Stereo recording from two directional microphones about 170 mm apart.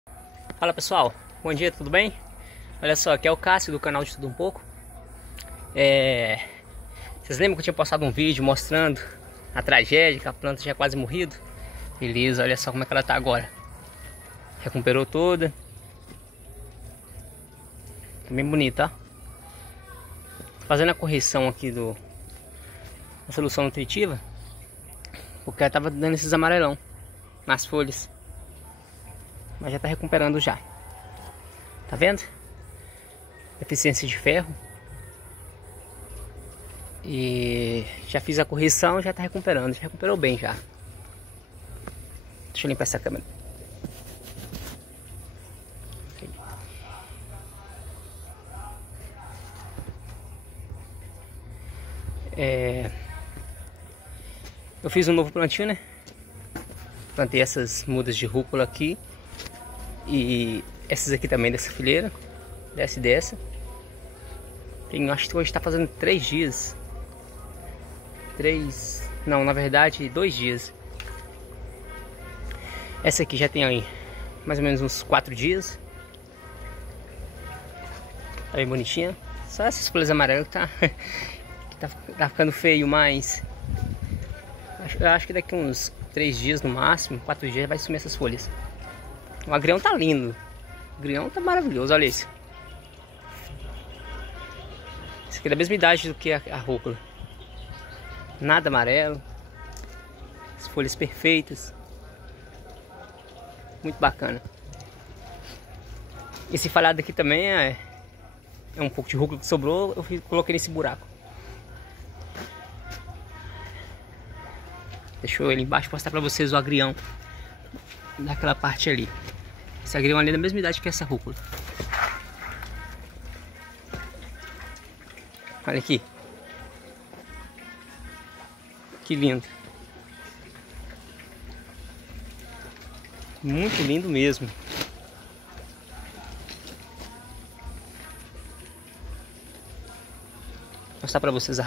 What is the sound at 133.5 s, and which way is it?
Speech, centre (ahead or behind).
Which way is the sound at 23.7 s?
10° left (ahead or behind).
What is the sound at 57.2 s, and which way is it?
Speech, 15° left (ahead or behind).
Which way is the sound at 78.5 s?
10° left (ahead or behind).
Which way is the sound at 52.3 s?
5° left (ahead or behind).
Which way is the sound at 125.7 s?
5° right (ahead or behind).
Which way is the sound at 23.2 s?
20° left (ahead or behind).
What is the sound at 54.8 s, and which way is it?
Speech, 10° left (ahead or behind).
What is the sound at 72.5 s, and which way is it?
Speech, 15° left (ahead or behind).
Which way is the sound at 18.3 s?
5° left (ahead or behind).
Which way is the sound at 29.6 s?
15° left (ahead or behind).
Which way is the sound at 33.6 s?
15° left (ahead or behind).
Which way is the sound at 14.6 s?
Centre (ahead or behind).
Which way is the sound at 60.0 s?
10° left (ahead or behind).